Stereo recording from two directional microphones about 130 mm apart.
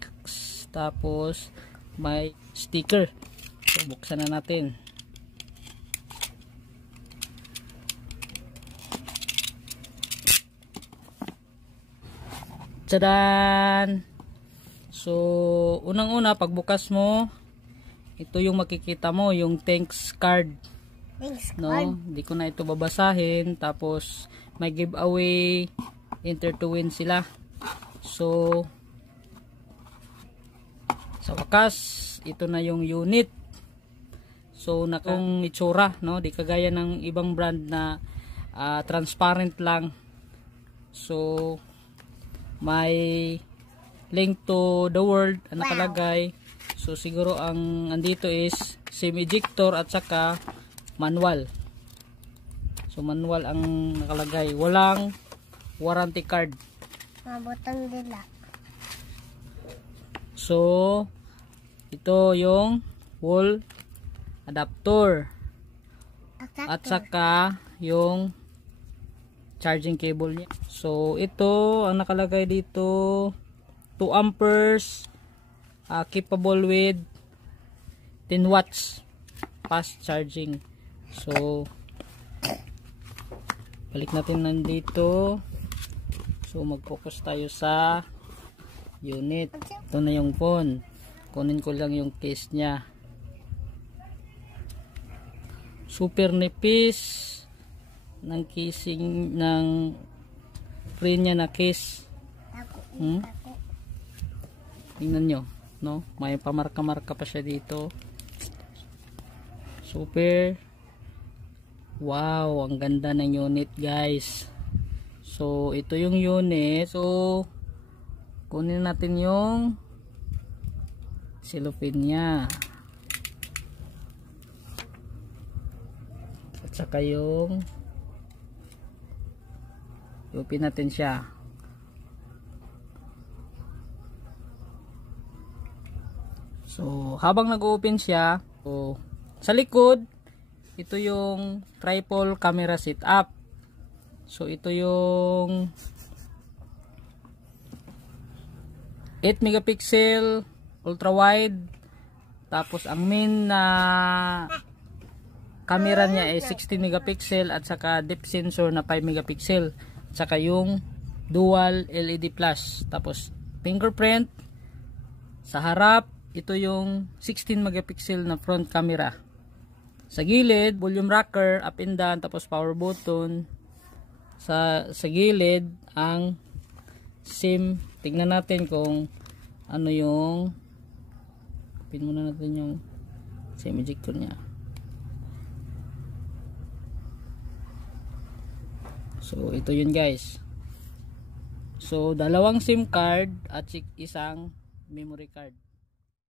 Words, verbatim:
tapos may sticker. So buksan na natin. Tadaan! So unang-una pagbukas mo, ito yung makikita mo, yung thanks card. Thanks no, card. Hindi ko na ito babasahin. Tapos may giveaway, enter to win sila. So sa wakas, ito na yung unit. So nakong itsura, no? Di kagaya ng ibang brand na uh, transparent lang. So may link to the world ang nakalagay. So siguro ang andito is SIM ejector at saka manual. So manual ang nakalagay. Walang warranty card. Mabutang nila. So ito yung wall adapter at saka yung charging cable niya. So ito ang nakalagay dito, two amperes, uh, capable with ten watts fast charging. So balik natin nandito. So mag-focus tayo sa unit. Ito na yung phone. Kunin ko lang yung case nya. Super nipis ng casing ng frame nya na case. Hmm? Tingnan nyo, no? May pamarka-marka pa siya dito. Super. Wow, ang ganda ng unit, guys. So ito yung unit. So kunin natin yung cellophane nya at saka yung i-open natin siya. So habang nag-open siya, so, sa likod ito yung triple camera setup. So ito yung eight megapixel ultra wide, tapos ang main na camera niya ay sixteen megapixel at saka depth sensor na five megapixel at saka yung dual L E D flash, tapos fingerprint sa harap. Ito yung sixteen megapixel na front camera. Sa gilid volume rocker, up and down, tapos power button. Sa sa gilid ang SIM. Tingnan natin kung ano yung, pin muna natin yung SIM ejector nya. So ito yun, guys. So dalawang SIM card at isang memory card.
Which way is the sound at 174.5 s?
50° left (ahead or behind).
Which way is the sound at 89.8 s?
55° left (ahead or behind).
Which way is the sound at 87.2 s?
55° left (ahead or behind).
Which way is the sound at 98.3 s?
45° left (ahead or behind).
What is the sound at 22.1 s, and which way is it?
Speech, 35° left (ahead or behind).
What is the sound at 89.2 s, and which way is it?
Speech, 75° left (ahead or behind).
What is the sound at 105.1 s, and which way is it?
Speech, 35° left (ahead or behind).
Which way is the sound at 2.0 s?
40° left (ahead or behind).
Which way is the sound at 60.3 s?
50° left (ahead or behind).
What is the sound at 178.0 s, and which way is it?
Speech, 90° left.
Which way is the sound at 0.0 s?
40° left (ahead or behind).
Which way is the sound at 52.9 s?
45° left (ahead or behind).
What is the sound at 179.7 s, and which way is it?
Speech, 60° left (ahead or behind).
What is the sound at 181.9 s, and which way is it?
Speech, 50° left (ahead or behind).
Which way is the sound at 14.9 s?
45° left (ahead or behind).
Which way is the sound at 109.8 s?
40° left (ahead or behind).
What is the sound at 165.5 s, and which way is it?
Speech, 35° left (ahead or behind).